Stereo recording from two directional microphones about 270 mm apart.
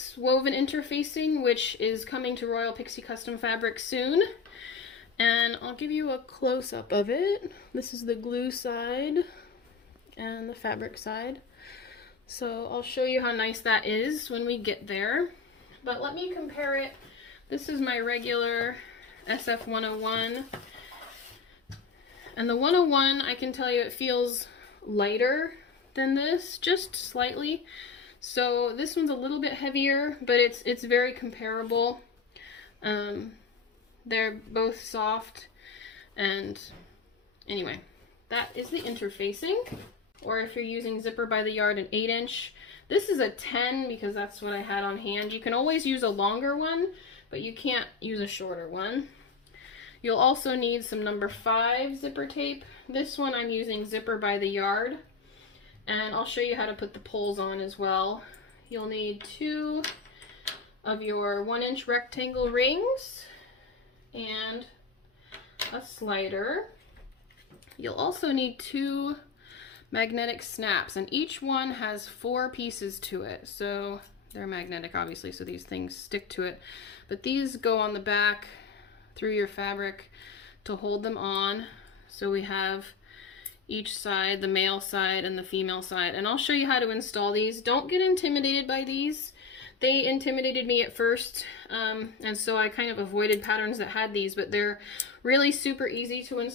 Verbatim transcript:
woven interfacing, which is coming to Royal Pixie Custom Fabrics soon. And I'll give you a close-up of it. This is the glue side and the fabric side. So I'll show you how nice that is when we get there. But let me compare it. This is my regular S F one oh one. And the one oh one, I can tell you it feels lighter than this, just slightly. So this one's a little bit heavier, but it's it's very comparable. Um, they're both soft, and anyway, that is the interfacing. Or if you're using Zipper by the Yard, an eight inch. This is a ten because that's what I had on hand. You can always use a longer one, but you can't use a shorter one. You'll also need some number five zipper tape. This one I'm using Zipper by the Yard. And I'll show you how to put the poles on as well. You'll need two of your one inch rectangle rings and a slider. You'll also need two magnetic snaps, and each one has four pieces to it. So they're magnetic, obviously, so these things stick to it. But these go on the back through your fabric to hold them on. So we have each side, the male side and the female side, and I'll show you how to install these. Don't get intimidated by these. They intimidated me at first, um, and so I kind of avoided patterns that had these, but they're really super easy to install.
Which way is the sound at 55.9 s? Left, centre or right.
Left.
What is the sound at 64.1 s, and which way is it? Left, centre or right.
Speech, left.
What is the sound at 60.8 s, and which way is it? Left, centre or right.
Speech, left.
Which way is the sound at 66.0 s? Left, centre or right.
Left.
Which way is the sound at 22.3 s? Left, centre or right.
Left.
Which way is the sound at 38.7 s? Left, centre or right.
Left.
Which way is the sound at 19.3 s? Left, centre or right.
Left.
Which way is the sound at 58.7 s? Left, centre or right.
Left.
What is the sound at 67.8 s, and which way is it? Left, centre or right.
Speech, left.